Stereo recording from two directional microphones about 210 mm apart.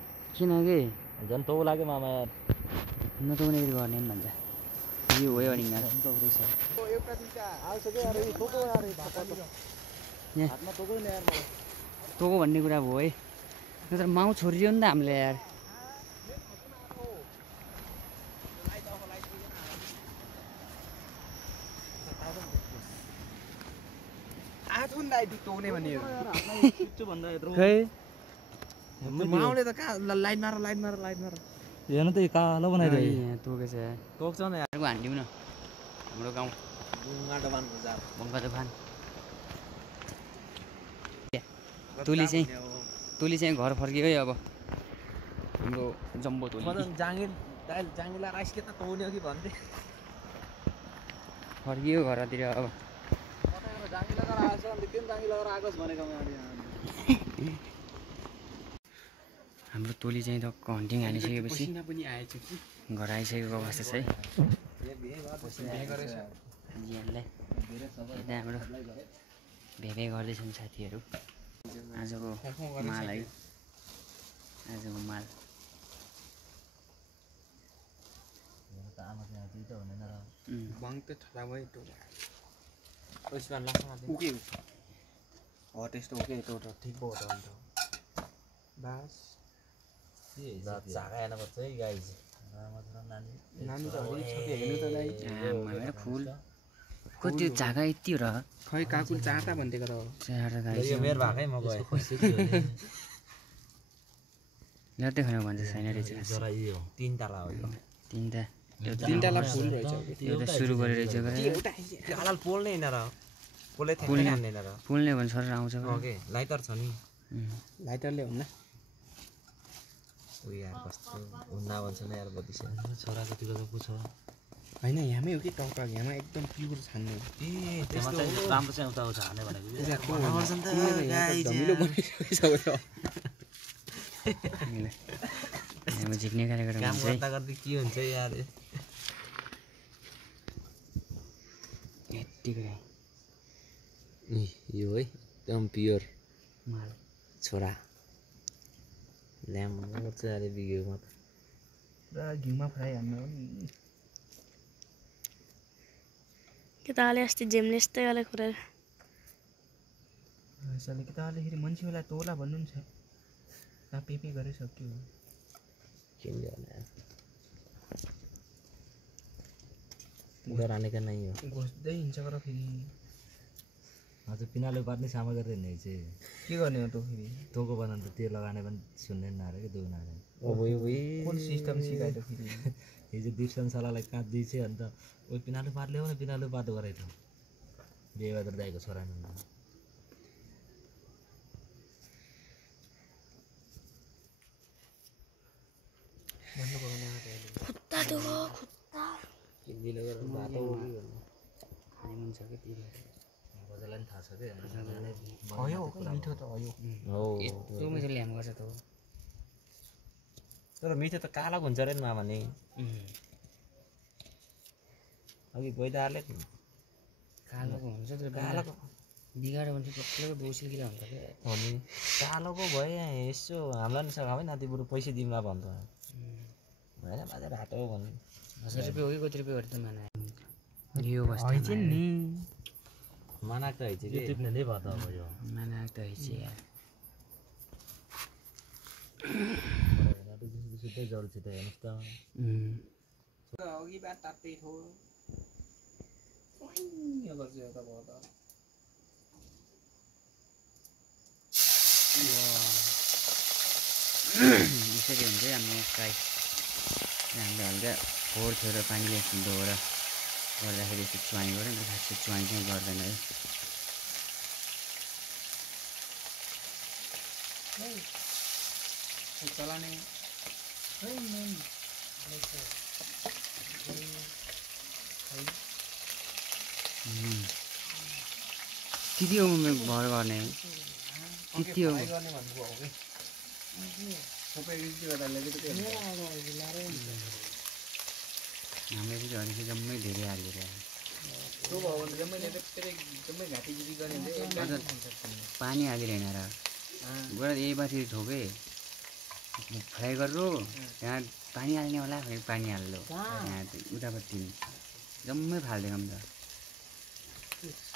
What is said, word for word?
किनकि झन् तौ लाग्यो मामा यार नतौने गरी गर्ने नि भन्छ यो हो अनि यहाँ तौदैछ एउटा दुईटा आउँछ के यार यो तोको यार यहाँ हातमा तोको नि यार मलाई तोको भन्ने कुरा भयो है नत्र माउ छोरियो नि त हामीले यार आथुन दाइ तोक्ने भन्ने किच्चो भन्दा यत्रो खै माउले त का लाइन मार लाइन मार लाइन मार हेर्न त कालो बनाइदियो यहाँ तोकेछ तोक्छ न यारको हान्दिउँ न हाम्रो गाउँ गाडो बान बजार बङ्गादो बान टोली चाहिँ टोली चाहिँ घर फर्कियो है अब हाम्रो जम्बो टोली मदन जांगिर दाइल जांगिला राइसले त तौन्यो कि भन्थे फर्कियो घरतिर अब मताको जांगिला गरेर आछ अनि किन जांगिला गरेर आगोस् भनेको मैले हाम्रो टोली चाहिँ टक्क हन्टिङ हानिसकेपछि पसिना पनि आएछ कि घर आइसकेको अवस्था छ है पसिना गरेछ जियानले यता हाम्रो भेभे गर्दैछन् साथीहरू आजको माल है आजको माल त आमा चाहिँ दुई त हुँदैन र बङ त ठला भइ टोला ओइसमा लास्टमा ओके हो टेस्ट ओके टोटल ठीक भयो त अन्त बस जागा पर्छ है गाइज नानी नानी त अलि छ के हेर्नु त गाइ मलाई फुल कति जागा यति र खै काकुल चाहता भन्देको त हो चाहता गाइज यो मेरो भाकै म गए लते खानु भन्छ छैन रे जरा यो तीन तला हो यो तीनटा यो तीनटाला फुल रहेछ यो त सुरु गरे रहेछ गरे हालाल पोल्ने हैन र पोल्ने थाक्ने हैन र पोल्ने भन्छ सर आउँछ ओके लाइटर छ नि लाइटरले हुन्न ओ यार कस्तो हुन्न भन्छ न यार बदिस छोराको तिर त पुछ हैन यहाँमै हो कि टक टक यहाँमा एकदम प्युर छान्ने ए त्यस्तो राम्रो चाहिँ उता उता हाने भनेको को गर्छ नि त गाइज मिलो बनाइसकेछ हामी झिक्ने कार्यक्रम काम गर्दा गर्दै के हुन्छ यार यतिकै यो है एकदम प्योर माल छोरा ल्याम गर्छ अरे बिगेमा पुरा घिउमा फ्राई हान्नु हो नि के ताले अस्ति जेमले यस्तै वाला कुरा अलिकति अलिकति मान्छेलाई तोला भन्नु नि छ ता पेपे गरिसक्यो किन ल्याउने डराने का नहीं हो घोस्दै हिँड्छ र फेरि आज पिनाले पार्ने सामग्री गर्ने चाहिँ के गर्ने हो त फेरि तोको बनाउन त त्यो लगाने पनि सुन्दैन नारे के दुना रे ओ वही वही कुन सिस्टम सिकाइ त फेरि हिजो दिप्सन सालालाई काट दिइछ अनि त ओ पिनाले पार ल्याउ न पिनाले पार गराइ त देवदर दाइको छोरा नि भन्नु पर्ने हो खुट्टा दुखो खुट्टा किन्दिले गरेर बाटो उली गर्नु खाने मन छ के तिमी बजालाई नि थाहा छ के भयो मिठो त भयो हो यस्तो मिठो ल्याम गर्छ त तर मिठो त काला हुन्छ रे मामा नि अघि गइदाले कालोको हुन्छ त्यो कालोको बिगाड्यो भने कत्लेको दोषी किरा हुन्छ के अनि कालोको भयो यसो हामीलाई नि सघामै नाति बरु पैसा दिउँला भन्छ हैन बाजा रातो भन्नु दस रुपैयाँ हो कि कति रुपैयाँ गर्दै माना यो बस्ता हैछ नि माना त हैछ के टिप्ने नै भयो त अब यो माना त हैछ यार नाति दुसु दुसु जल्छ त हेर्नुस् त अघि बात तात्दै थो यो गर्छ त भयो त यसरी हुन्छ हाम्रो फ्राई हामीले हल्का फोहोर छोएर पानीले धोएर गर्दाखेरि चाहिँ च्वाइँ गऱ्यो नि त खासै च्वाइँ चाहिँ गर्दैन है चलाने त्यति हो भर गर्ने त्यति हो सबै रिजि गर्दा लेखेको थियो हामीले चाहिँ अलिकति जम्मै धेरै हालेर त्यो भयो भने जम्मै लेखेको जम्मै घाटी गिरी गर्ने पानी हालेर हैन र गएर यही बाटी ठोके फ्राई गर्नु त्यहाँ पानी हाल्ने होला फेरि पानी हाल्लो त्यहाँ उतापट्टि जम्मै फाल्दिउँ त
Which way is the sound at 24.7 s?
25° left (ahead or behind).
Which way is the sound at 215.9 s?
35° left (ahead or behind).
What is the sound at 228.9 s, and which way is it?
Speech, 40° right (ahead or behind).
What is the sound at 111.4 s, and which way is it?
Speech, 45° left (ahead or behind).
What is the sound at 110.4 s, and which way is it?
Speech, 5° left (ahead or behind).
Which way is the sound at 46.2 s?
5° right (ahead or behind).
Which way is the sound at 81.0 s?
45° left (ahead or behind).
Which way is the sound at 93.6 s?
20° left (ahead or behind).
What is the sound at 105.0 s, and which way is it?
Speech, 10° left (ahead or behind).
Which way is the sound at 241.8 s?
15° right (ahead or behind).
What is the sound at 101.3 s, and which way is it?
Speech, 35° left (ahead or behind).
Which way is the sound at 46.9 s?
5° left (ahead or behind).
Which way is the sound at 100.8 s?
20° left (ahead or behind).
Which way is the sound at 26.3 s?
15° right (ahead or behind).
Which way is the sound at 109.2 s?
40° left (ahead or behind).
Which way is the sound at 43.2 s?
Centre (ahead or behind).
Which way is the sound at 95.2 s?
Centre (ahead or behind).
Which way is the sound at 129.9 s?
15° left (ahead or behind).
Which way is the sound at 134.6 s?
10° left (ahead or behind).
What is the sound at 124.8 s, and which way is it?
Speech, 45° left (ahead or behind).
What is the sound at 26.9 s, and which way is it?
Speech, 40° left (ahead or behind).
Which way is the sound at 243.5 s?
25° right (ahead or behind).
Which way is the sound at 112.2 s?
20° left (ahead or behind).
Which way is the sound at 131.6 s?
45° left (ahead or behind).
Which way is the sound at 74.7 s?
10° right (ahead or behind).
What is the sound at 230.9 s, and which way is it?
Speech, centre (ahead or behind).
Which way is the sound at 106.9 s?
30° left (ahead or behind).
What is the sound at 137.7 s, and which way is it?
Speech, 20° left (ahead or behind).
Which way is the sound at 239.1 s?
5° right (ahead or behind).